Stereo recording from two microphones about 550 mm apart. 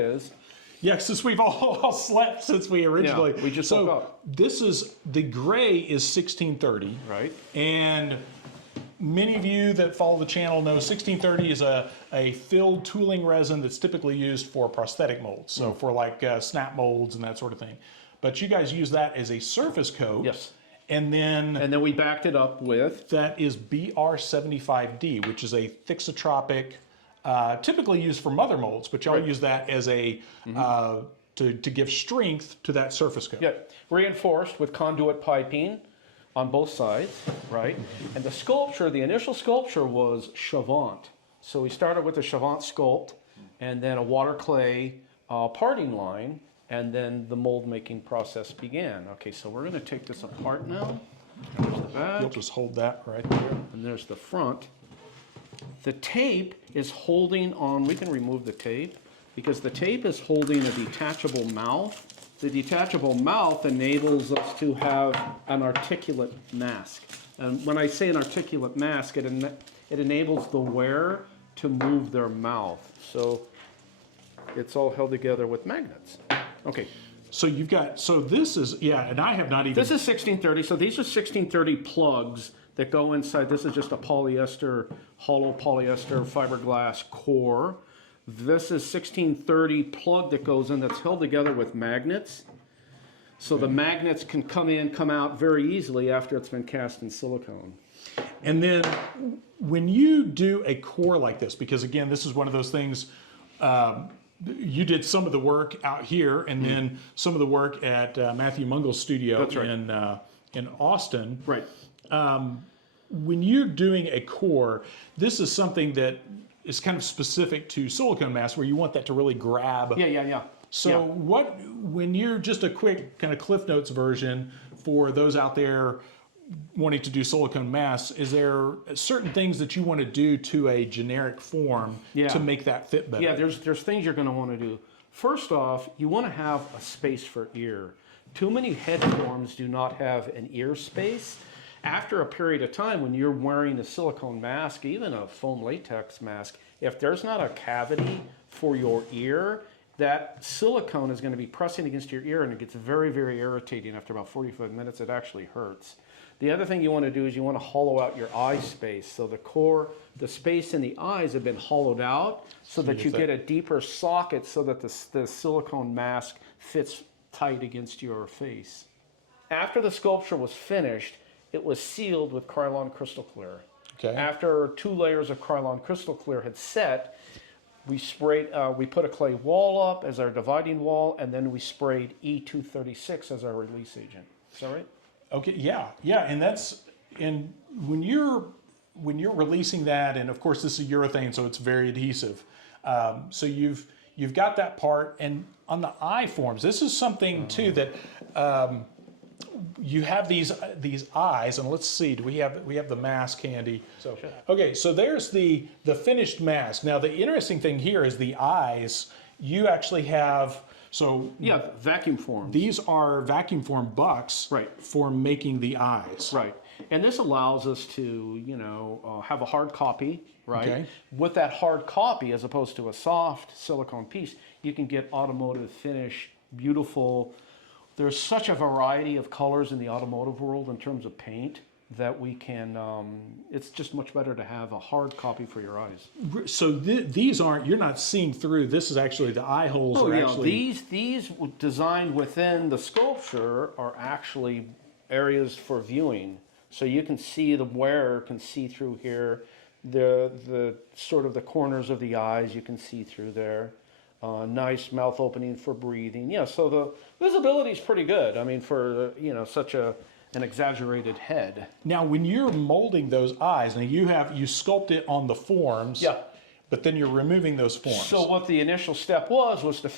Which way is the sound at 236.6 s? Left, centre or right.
Right.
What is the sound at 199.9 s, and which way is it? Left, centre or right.
A man's voice, right.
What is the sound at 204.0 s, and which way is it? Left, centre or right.
Speech, right.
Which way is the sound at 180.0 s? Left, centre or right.
Left.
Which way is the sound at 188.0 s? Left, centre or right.
Right.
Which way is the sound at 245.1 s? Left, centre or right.
Left.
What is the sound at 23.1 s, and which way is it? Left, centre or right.
Speech, right.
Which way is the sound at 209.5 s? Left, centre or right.
Right.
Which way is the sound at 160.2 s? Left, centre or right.
Left.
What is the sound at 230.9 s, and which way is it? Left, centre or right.
Speech, left.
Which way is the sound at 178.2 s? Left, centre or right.
Left.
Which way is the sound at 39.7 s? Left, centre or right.
Left.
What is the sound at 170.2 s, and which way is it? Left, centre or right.
Speech, left.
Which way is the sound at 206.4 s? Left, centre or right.
Right.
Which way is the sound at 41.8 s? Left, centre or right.
Left.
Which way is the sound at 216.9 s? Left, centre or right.
Left.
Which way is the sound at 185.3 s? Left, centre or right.
Right.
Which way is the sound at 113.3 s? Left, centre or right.
Right.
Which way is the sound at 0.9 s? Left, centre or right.
Right.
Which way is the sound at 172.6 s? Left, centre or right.
Left.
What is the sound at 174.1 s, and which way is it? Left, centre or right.
Speech, left.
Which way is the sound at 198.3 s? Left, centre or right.
Right.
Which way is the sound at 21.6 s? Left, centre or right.
Left.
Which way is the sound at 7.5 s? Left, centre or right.
Right.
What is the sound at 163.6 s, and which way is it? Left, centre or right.
Speech, left.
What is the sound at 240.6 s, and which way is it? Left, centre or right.
Speech, left.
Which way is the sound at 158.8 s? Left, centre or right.
Left.